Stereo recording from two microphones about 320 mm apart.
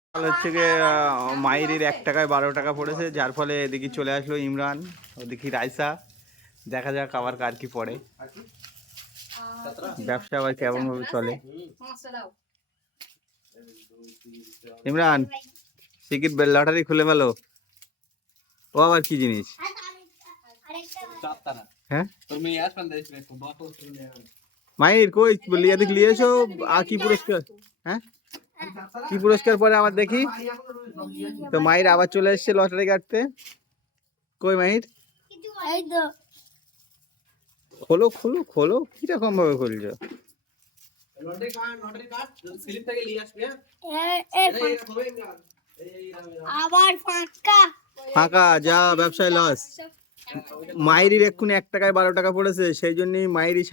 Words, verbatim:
হচ্ছে গিয়ে মাইরির এক টাকায় বারো টাকা পড়েছে, যার ফলে এদিকে চলে আসলো ইমরান, ওদিকে রাইসা। দেখা যাক আবার কার কি পড়ে, ব্যবসা আবার কেমন ভাবে চলে। ইমরান টিকিট লটারি খুলে ফেলো। ও আবার কি জিনিস? হ্যাঁ মাইর কই লিয়ে দেখ লিয়ে এসো। আর কি পুরস্কার? হ্যাঁ কি পুরস্কার পরে আবার দেখি তো। মাহির আবার চলে এসছে লটারি কাটতে। কই মাহির? খোলো খোলো খোলো, কিরকম ভাবে খুলছো? ফাঁকা যা, ব্যবসায় লস। মাহিরির এক্ষুনি এক টাকায় বারো টাকা পড়েছে, সেই জন্যই মাহিরি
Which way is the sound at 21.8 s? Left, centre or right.
Centre.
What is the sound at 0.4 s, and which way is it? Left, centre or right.
Speech, centre.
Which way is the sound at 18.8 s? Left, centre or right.
Centre.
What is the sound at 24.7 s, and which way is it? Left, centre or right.
Speech, centre.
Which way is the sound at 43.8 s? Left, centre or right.
Centre.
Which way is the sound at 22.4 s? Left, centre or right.
Left.